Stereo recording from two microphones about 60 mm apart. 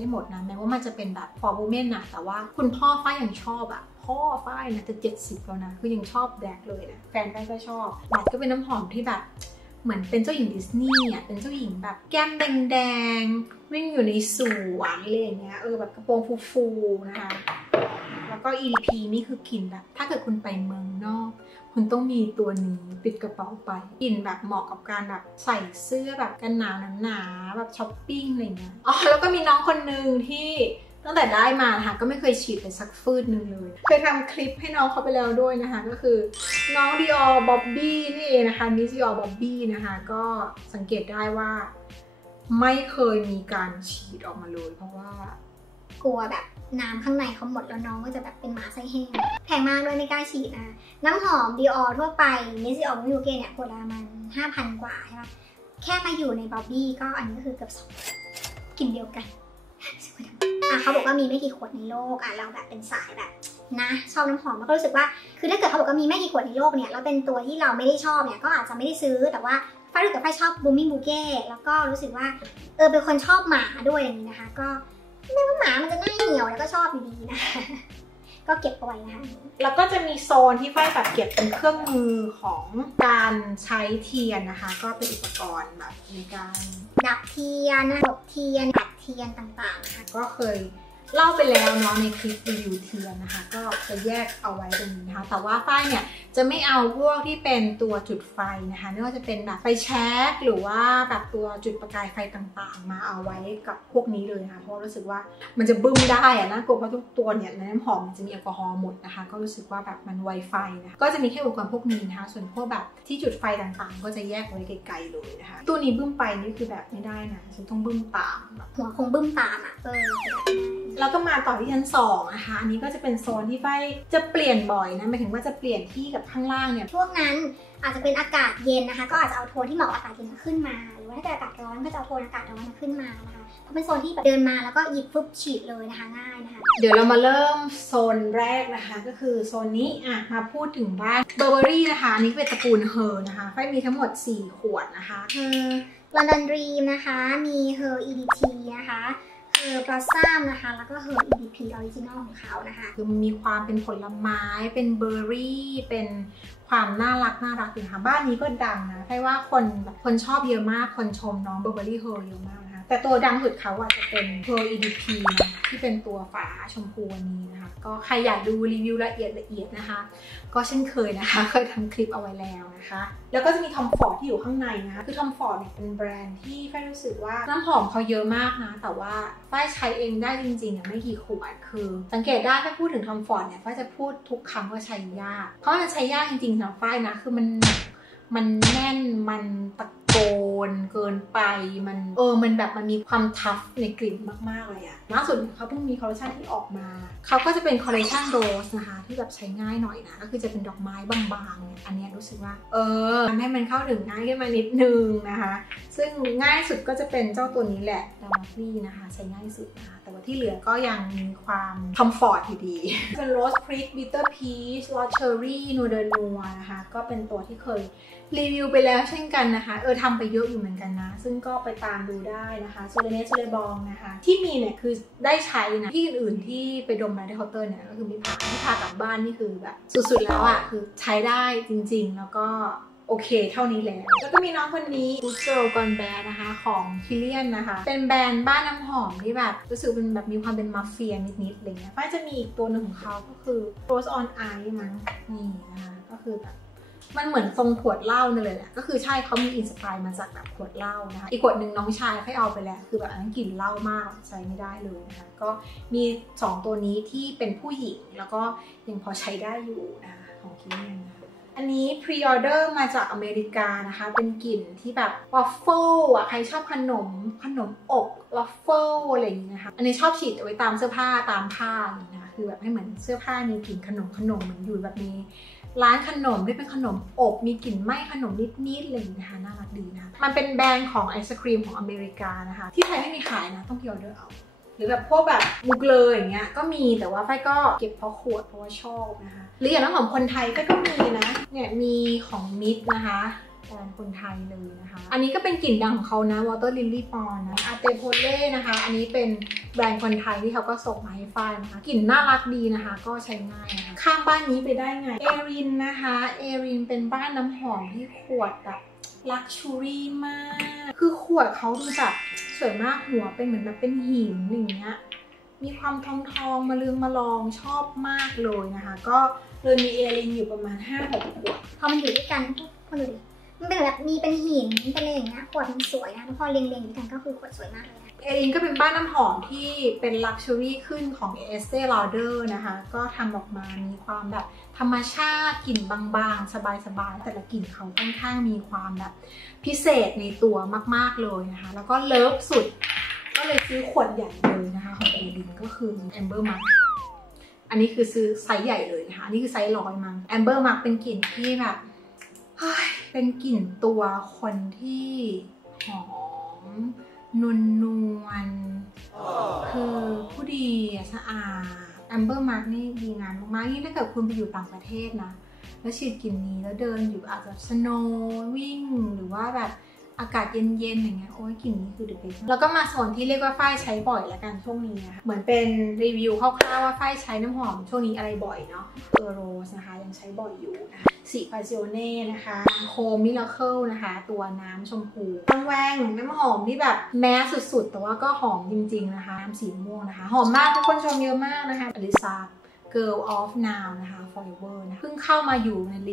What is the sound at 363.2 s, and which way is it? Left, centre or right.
A woman's voice, centre.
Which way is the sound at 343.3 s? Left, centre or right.
Right.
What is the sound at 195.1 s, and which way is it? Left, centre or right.
A woman's voice, centre.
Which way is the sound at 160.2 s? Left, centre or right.
Centre.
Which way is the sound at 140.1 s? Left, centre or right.
Centre.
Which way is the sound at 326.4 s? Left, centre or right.
Centre.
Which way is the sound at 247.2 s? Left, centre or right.
Centre.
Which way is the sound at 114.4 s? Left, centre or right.
Centre.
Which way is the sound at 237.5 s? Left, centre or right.
Right.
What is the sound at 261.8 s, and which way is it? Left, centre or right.
A woman's voice, right.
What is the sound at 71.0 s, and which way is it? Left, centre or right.
A woman's voice, centre.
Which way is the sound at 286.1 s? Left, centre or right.
Right.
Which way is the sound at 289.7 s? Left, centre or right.
Centre.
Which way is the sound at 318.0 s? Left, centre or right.
Centre.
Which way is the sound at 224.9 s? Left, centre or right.
Right.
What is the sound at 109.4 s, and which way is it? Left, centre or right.
A woman's voice, centre.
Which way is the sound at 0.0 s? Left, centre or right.
Centre.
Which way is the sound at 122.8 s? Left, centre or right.
Centre.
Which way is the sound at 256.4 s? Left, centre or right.
Centre.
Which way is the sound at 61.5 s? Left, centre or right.
Centre.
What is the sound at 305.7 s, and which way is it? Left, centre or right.
A woman's voice, centre.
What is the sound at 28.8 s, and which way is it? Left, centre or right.
A woman's voice, centre.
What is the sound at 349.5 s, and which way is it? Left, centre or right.
A woman's voice, centre.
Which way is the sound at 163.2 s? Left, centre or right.
Centre.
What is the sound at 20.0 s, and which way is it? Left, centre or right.
A child's voice, centre.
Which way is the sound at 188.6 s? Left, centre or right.
Centre.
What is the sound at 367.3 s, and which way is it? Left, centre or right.
A woman's voice, centre.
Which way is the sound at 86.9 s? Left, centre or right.
Centre.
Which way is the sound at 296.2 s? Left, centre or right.
Centre.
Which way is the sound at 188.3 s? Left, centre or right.
Centre.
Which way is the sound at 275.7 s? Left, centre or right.
Centre.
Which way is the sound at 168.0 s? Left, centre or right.
Right.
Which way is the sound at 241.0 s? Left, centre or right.
Right.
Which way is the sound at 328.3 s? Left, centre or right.
Centre.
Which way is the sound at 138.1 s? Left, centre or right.
Centre.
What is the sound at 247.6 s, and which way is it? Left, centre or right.
Speech, centre.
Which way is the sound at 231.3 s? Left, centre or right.
Centre.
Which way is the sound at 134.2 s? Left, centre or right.
Centre.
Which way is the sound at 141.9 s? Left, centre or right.
Right.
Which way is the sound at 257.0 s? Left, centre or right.
Centre.